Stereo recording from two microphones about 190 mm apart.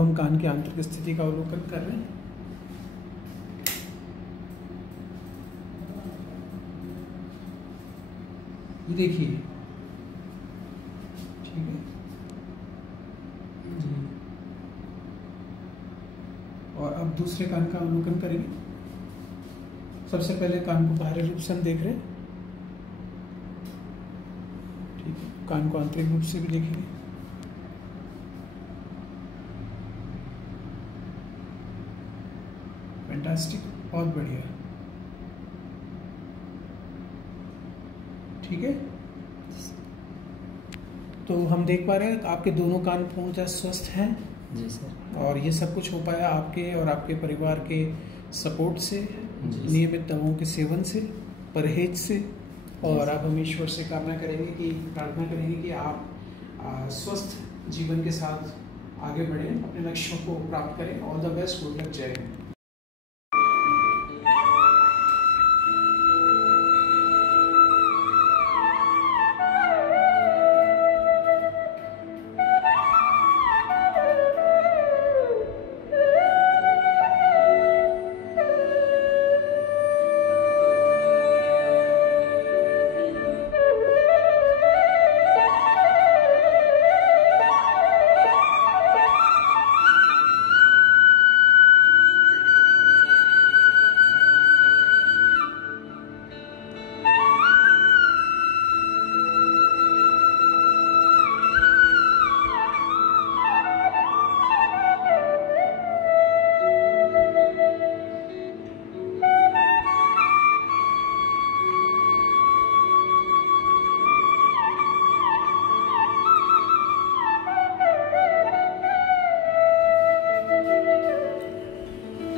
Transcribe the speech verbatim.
हम कान की आंतरिक स्थिति का अवलोकन कर रहे हैं। ये देखिए, ठीक है जी। और अब दूसरे कान का अवलोकन करेंगे। सबसे पहले कान को बाहरी रूप से हम देख रहे हैं, ठीक है। कान को आंतरिक रूप से भी देखेंगे। फैंटास्टिक, बहुत बढ़िया, ठीक है। तो हम देख पा रहे हैं आपके दोनों कान पूर्णतः स्वस्थ हैं जी सर। और ये सब कुछ हो पाया आपके और आपके परिवार के सपोर्ट से, नियमित दवाओं के सेवन से, परहेज से। और आप हम ईश्वर से कामना करेंगे कि प्रार्थना करेंगे कि आप आ, स्वस्थ जीवन के साथ आगे बढ़ें, अपने लक्ष्यों को प्राप्त करें। All the best, good luck, जय हिंद।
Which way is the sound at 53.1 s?
40° left (ahead or behind).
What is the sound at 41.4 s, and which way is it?
Speech, 50° left (ahead or behind).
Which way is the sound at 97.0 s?
60° left (ahead or behind).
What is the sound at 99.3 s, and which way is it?
Music, 60° left (ahead or behind).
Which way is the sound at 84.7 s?
60° left (ahead or behind).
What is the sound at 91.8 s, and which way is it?
Music, 60° left (ahead or behind).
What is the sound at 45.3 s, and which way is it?
Speech, 55° left (ahead or behind).